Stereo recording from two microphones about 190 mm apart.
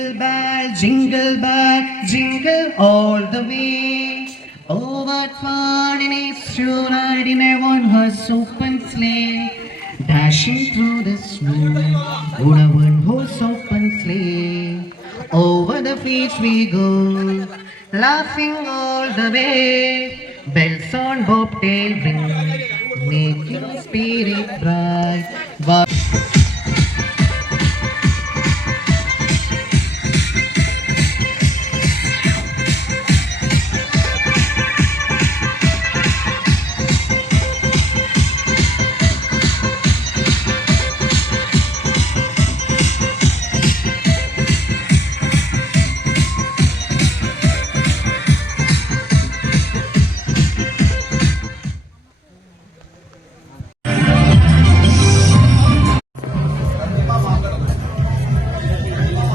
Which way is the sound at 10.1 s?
35° left (ahead or behind).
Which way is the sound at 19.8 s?
5° left (ahead or behind).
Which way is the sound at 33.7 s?
20° left (ahead or behind).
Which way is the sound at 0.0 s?
40° left (ahead or behind).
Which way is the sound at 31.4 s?
45° left (ahead or behind).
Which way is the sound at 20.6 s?
Centre (ahead or behind).